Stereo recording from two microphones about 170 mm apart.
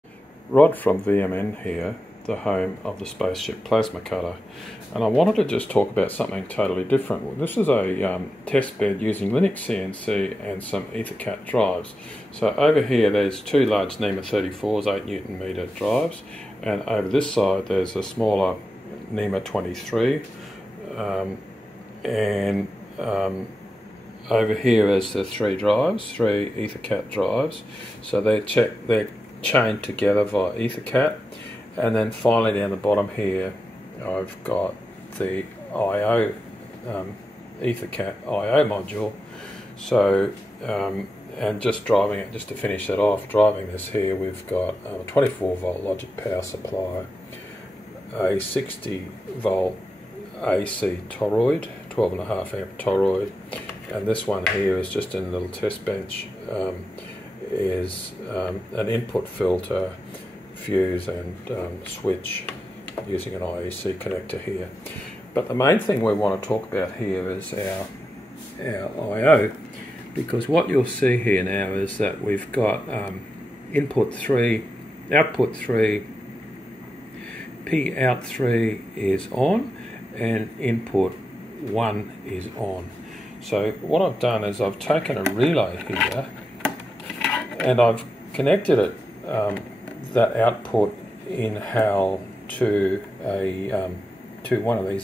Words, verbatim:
Rod from V M N here, the home of the Spaceship Plasma Cutter, and I wanted to just talk about something totally different. This is a um, test bed using Linux C N C and some EtherCAT drives. So over here there's two large NEMA thirty-fours, eight newton meter drives, and over this side there's a smaller NEMA twenty-three, um, and um, over here is the three drives, three EtherCAT drives. So they're check they're chained together via EtherCAT, and then finally down the bottom here I've got the I O um, EtherCAT I O module. So um, and just driving it, just to finish that off, driving this here, we've got a twenty-four volt logic power supply, a sixty volt A C toroid, twelve and a half amp toroid, and this one here is just in a little test bench, um, is um, an input filter, fuse and um, switch using an I E C connector here. But the main thing we want to talk about here is our, our I O, because what you'll see here now is that we've got um, input three, output three, P out three is on, and input one is on. So what I've done is I've taken a relay here and I've connected it, um, that output in H A L to a um, to one of these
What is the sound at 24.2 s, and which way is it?
Speech, centre (ahead or behind).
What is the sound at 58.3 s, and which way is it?
Speech, 10° left (ahead or behind).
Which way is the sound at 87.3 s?
5° left (ahead or behind).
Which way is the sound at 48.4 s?
30° left (ahead or behind).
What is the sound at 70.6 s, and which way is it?
Speech, 5° left (ahead or behind).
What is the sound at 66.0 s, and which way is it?
Speech, 5° left (ahead or behind).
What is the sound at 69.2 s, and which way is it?
Speech, 10° left (ahead or behind).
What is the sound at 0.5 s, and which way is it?
Speech, 10° left (ahead or behind).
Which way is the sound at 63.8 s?
10° left (ahead or behind).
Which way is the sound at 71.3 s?
10° left (ahead or behind).